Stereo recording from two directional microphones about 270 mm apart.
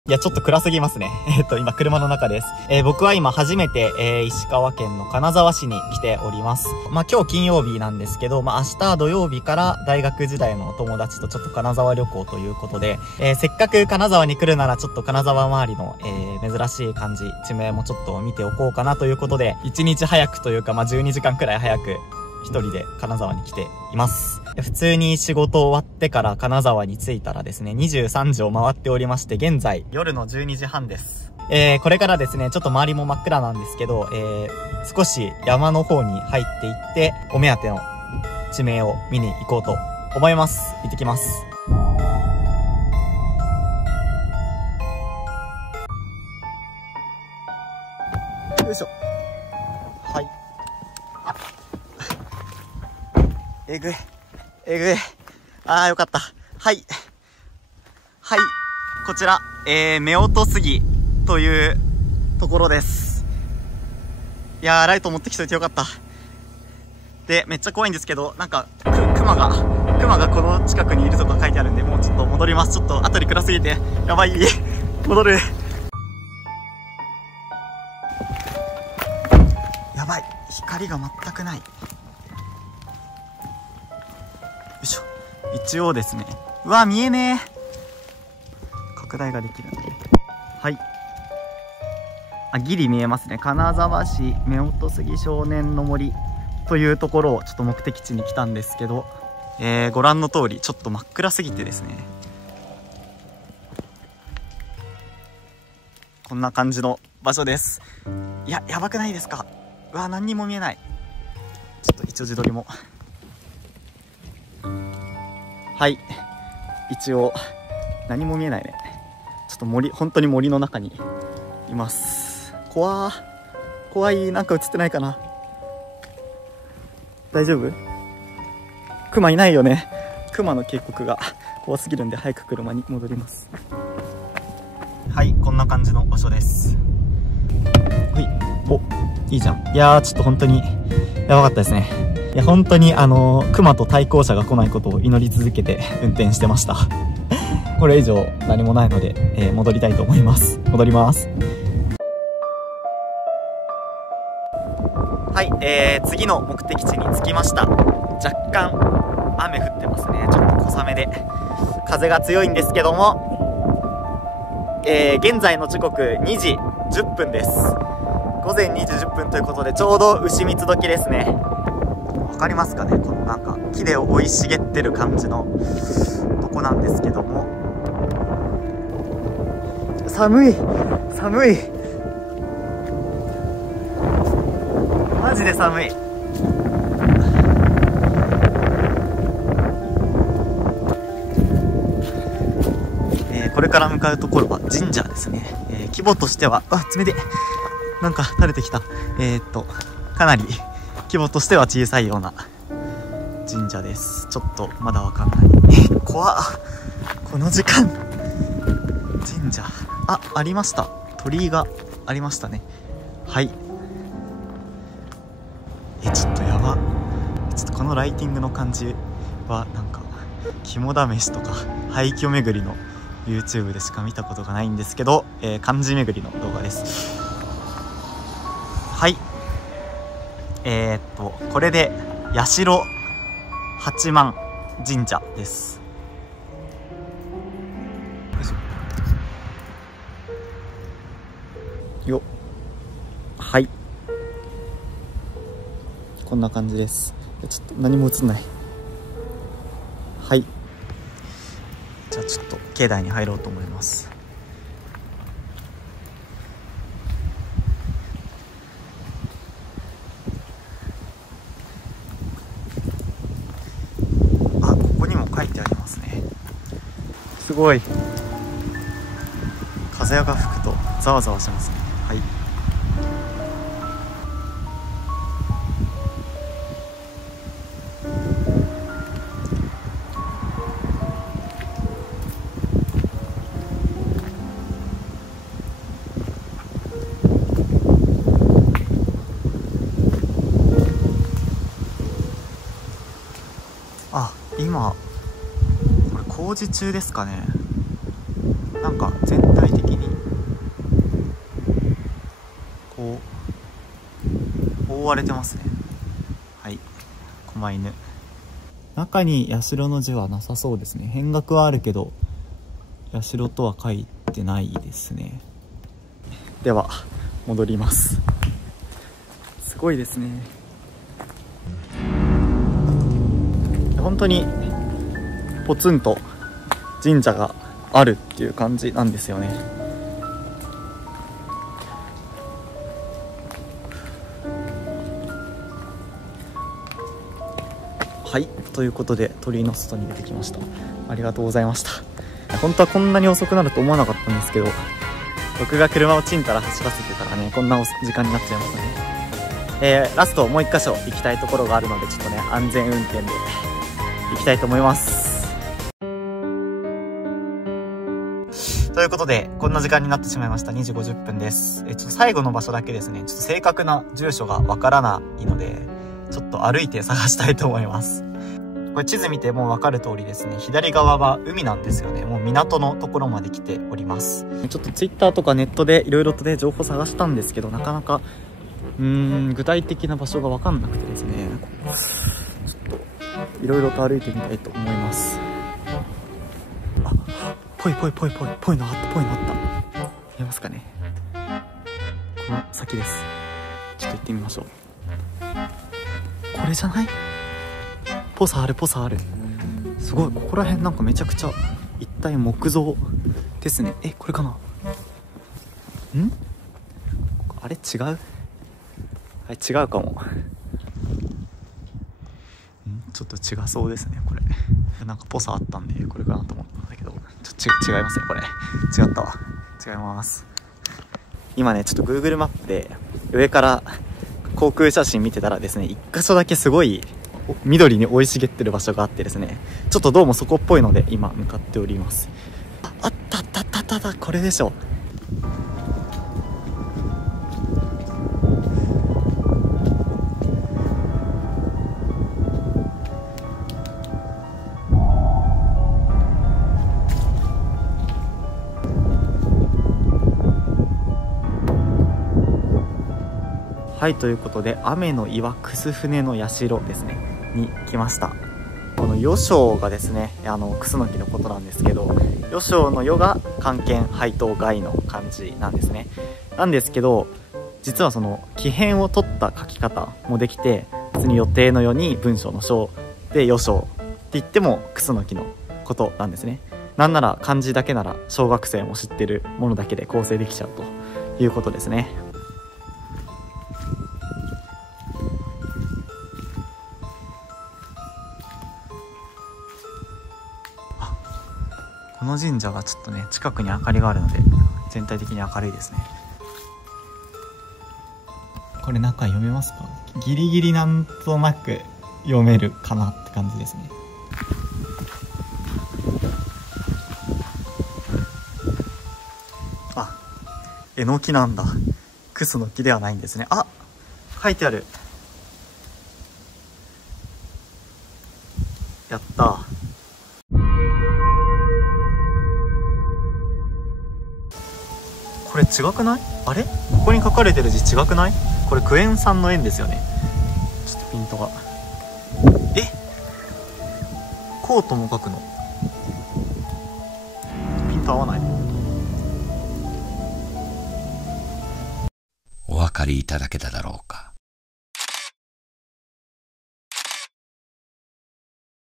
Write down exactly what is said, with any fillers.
いや、ちょっと暗すぎますね。えっと、今、車の中です。えー、僕は今、初めて、えー、石川県の金沢市に来ております。まあ、今日金曜日なんですけど、まあ、明日土曜日から大学時代のお友達とちょっと金沢旅行ということで、えー、せっかく金沢に来るなら、ちょっと金沢周りの、えー、珍しい感じ、地名もちょっと見ておこうかなということで、一日早くというか、まあ、じゅうにじかんくらい早く、一人で金沢に来ています。普通に仕事終わってから金沢に着いたらですね、にじゅうさんじを回っておりまして、現在夜のじゅうにじはんです。えー、これからですね、ちょっと周りも真っ暗なんですけど、えー、少し山の方に入っていって、お目当ての地名を見に行こうと思います。行ってきます。よいしょ。はい。えぐい。えぐい。あー、よかった。はい。はい。こちら、えー、夫婦杉というところです。いやー、ライト持ってきといてよかった。で、めっちゃ怖いんですけど、なんか、く、熊が、熊がこの近くにいるとか書いてあるんで、もうちょっと戻ります。ちょっと、後に暗すぎて、やばい。戻る。やばい。光が全くない。よいしょ。一応ですね。うわ、見えねえ。拡大ができるんで。はい。あ、ギリ見えますね。金沢市夫婦杉少年の森というところをちょっと目的地に来たんですけど、えー、ご覧の通り、ちょっと真っ暗すぎてですね。こんな感じの場所です。いや、やばくないですか？うわ、何にも見えない。ちょっと一応自撮りも。はい。一応、何も見えないね。ちょっと森、本当に森の中にいます。怖ー。怖い。なんか映ってないかな。大丈夫？クマいないよね。クマの警告が怖すぎるんで、早く車に戻ります。はい、こんな感じの場所です。はい。お、いいじゃん。いやー、ちょっと本当に、やばかったですね。いや、本当にあのー、熊と対向車が来ないことを祈り続けて運転してました。これ以上何もないので、えー、戻りたいと思います。戻ります。はい、えー、次の目的地に着きました。若干雨降ってますね。ちょっと小雨で。風が強いんですけども、えー、現在の時刻にじじゅっぷんです。午前にじじゅっぷんということで、ちょうど牛蜜時ですね。わかりますかね、このなんか木で生い茂ってる感じのとこなんですけども、寒い寒いマジで寒い。えー、これから向かうところは神社ですね。えー、規模としては、あ、冷てえ、なんか垂れてきた。えー、っとかなり規模としては小さいような神社です。ちょっとまだわかんない。え、怖っ。この時間。神社。あ、ありました。鳥居がありましたね。はい。え、ちょっとやば。ちょっとこのライティングの感じは、なんか、肝試しとか、廃墟巡りの YouTube でしか見たことがないんですけど、えー、漢字巡りの動画です。はい。えー、っと、これで、八代八幡神社です。よっ。はい。こんな感じです。ちょっと何も映んない。はい。じゃあちょっと境内に入ろうと思います。書いてありますね。すごい風が吹くとざわざわしますね。はい。 あ、今これ工事中ですかね。なんか全体的にこう覆われてますね。はい、狛犬。中に社の字はなさそうですね。変額はあるけど社とは書いてないですね。では戻ります。すごいですね。本当にポツンと神社があるっていう感じなんですよね。はい、ということで鳥居の外に出てきました。ありがとうございました。本当はこんなに遅くなると思わなかったんですけど、僕が車をちんたら走らせてたらね、こんな時間になっちゃいましたね。えー、ラストもう一箇所行きたいところがあるので、ちょっとね安全運転で行きたいと思います。ということでこんな時間になってしまいました。にじごじゅっぷんです。えちょっと最後の場所だけですね、ちょっと正確な住所がわからないので、ちょっと歩いて探したいと思います。これ地図見てもう分かる通りですね、左側は海なんですよね。もう港のところまで来ております。ちょっとツイッターとかネットでいろいろとね情報探したんですけど、なかなかうーん具体的な場所が分かんなくてですね、ちょっといろいろと歩いてみたいと思います。あ、ぽいぽいぽいぽいぽいのあったぽいのあった。見えますかね。この先です。ちょっと行ってみましょう。これじゃない？ぽさあるぽさある。すごい、ここら辺なんかめちゃくちゃ一体木造ですね。え、これかな？ん？あれ違う？はい、違うかも。ん？ちょっと違そうですね、これ。なんかぽさあったんでこれかなと思ったんだけど、ちょっと違いますね、これ。違ったわ。違います。今ね、ちょっと Google マップで上から航空写真見てたらですね、一箇所だけすごい緑に生い茂ってる場所があってですね、ちょっとどうもそこっぽいので今向かっております。あ、あったあったあったあった、これでしょ。はい、ということで雨の岩くす船の社ですねに来ました。この与正がですね、あのクスノキのことなんですけど、与正の与が漢検配当外の漢字なんですね。なんですけど実はその木偏を取った書き方もできて、普通に予定のように文章の章で与正って言ってもクスノキのことなんですね。なんなら漢字だけなら小学生も知ってるものだけで構成できちゃうということですね。この神社がちょっとね近くに明かりがあるので全体的に明るいですね。これ中読めますか？ギリギリなんとなく読めるかなって感じですね。あ、えのきなんだ。クスの木ではないんですね。あ、書いてある。やったー。これ違くない？あれ？ここに書かれてる字違くない？これクエン酸の円ですよね。ちょっとピントが。え？こうとも書くの？ピント合わない。お分かりいただけただろうか。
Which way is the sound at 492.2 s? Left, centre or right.
Centre.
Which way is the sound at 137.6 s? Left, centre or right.
Centre.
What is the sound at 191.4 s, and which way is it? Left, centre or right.
Music, centre.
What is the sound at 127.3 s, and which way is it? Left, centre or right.
Speech, centre.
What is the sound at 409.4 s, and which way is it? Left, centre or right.
Speech, centre.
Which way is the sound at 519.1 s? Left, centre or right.
Centre.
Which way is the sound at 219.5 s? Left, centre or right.
Centre.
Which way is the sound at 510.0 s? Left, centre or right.
Centre.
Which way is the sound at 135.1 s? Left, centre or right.
Centre.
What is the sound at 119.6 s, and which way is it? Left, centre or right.
Speech, centre.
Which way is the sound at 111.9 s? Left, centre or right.
Centre.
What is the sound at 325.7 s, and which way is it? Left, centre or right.
Speech, centre.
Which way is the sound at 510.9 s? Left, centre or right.
Centre.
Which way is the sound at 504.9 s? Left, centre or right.
Centre.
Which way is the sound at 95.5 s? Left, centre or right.
Centre.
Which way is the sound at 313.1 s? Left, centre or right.
Centre.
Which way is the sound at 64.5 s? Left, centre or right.
Centre.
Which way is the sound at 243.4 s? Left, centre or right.
Centre.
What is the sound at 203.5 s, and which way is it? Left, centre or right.
Speech, centre.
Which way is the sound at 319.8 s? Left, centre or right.
Centre.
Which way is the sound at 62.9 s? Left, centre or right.
Centre.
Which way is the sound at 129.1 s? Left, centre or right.
Centre.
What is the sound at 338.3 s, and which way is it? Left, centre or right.
Speech, centre.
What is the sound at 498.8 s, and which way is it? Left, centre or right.
Speech, centre.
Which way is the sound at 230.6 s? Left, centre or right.
Centre.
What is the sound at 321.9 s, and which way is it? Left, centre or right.
Music, centre.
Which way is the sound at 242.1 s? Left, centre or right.
Centre.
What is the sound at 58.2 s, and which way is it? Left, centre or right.
A man's voice, centre.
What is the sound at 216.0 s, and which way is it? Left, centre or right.
Music, centre.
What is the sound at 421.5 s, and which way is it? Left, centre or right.
Speech, centre.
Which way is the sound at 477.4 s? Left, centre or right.
Centre.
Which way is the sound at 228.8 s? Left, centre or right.
Centre.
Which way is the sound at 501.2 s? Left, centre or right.
Centre.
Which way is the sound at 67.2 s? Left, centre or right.
Centre.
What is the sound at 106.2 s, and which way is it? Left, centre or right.
Speech, centre.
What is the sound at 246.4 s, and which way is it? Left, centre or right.
Speech, centre.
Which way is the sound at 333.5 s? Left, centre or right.
Centre.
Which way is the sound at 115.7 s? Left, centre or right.
Centre.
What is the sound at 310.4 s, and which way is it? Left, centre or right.
Speech, centre.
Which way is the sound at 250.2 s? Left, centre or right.
Centre.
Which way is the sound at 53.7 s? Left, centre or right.
Centre.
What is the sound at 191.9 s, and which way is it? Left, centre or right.
Speech, centre.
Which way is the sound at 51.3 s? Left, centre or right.
Centre.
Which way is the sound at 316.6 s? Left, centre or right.
Centre.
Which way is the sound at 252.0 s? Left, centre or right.
Centre.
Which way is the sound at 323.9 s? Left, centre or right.
Centre.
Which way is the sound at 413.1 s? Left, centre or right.
Centre.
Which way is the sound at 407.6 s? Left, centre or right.
Centre.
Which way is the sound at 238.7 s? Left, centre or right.
Centre.